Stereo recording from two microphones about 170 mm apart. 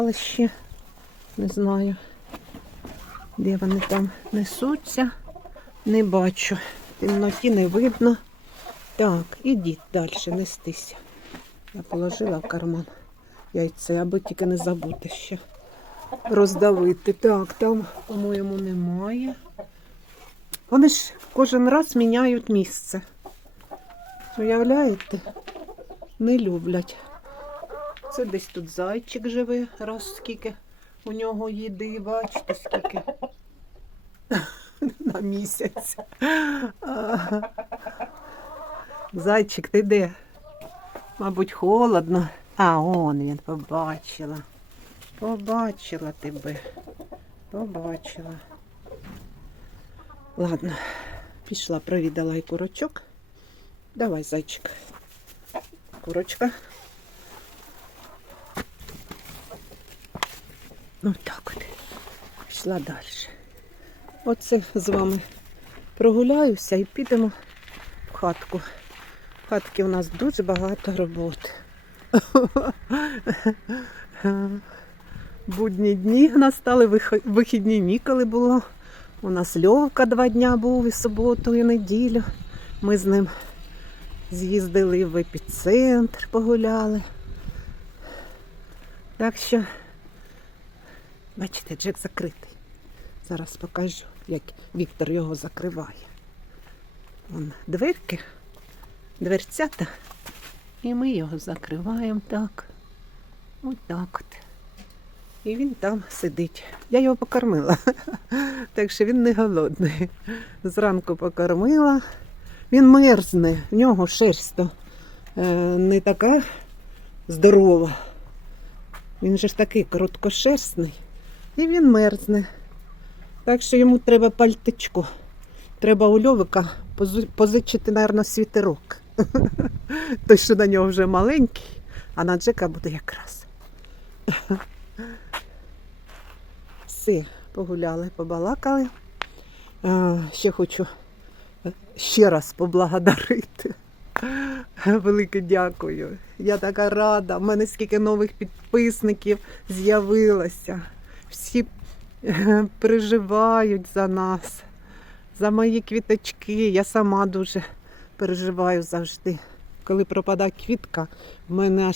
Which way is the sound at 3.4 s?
15° left (ahead or behind).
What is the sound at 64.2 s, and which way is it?
Speech, 30° left (ahead or behind).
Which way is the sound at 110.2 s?
10° left (ahead or behind).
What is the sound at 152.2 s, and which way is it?
Speech, 10° right (ahead or behind).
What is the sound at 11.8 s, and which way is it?
Speech, 25° left (ahead or behind).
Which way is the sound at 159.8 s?
40° left (ahead or behind).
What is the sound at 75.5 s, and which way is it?
Speech, 5° left (ahead or behind).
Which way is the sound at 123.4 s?
40° left (ahead or behind).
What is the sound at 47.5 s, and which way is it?
Speech, 10° left (ahead or behind).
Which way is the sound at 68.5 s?
Centre (ahead or behind).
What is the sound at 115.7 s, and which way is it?
Speech, 40° left (ahead or behind).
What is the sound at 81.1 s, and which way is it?
Speech, 5° left (ahead or behind).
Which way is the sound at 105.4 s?
Centre (ahead or behind).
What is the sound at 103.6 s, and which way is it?
Speech, 5° right (ahead or behind).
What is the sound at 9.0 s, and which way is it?
Speech, 35° left (ahead or behind).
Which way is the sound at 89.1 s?
10° left (ahead or behind).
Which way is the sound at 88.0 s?
20° left (ahead or behind).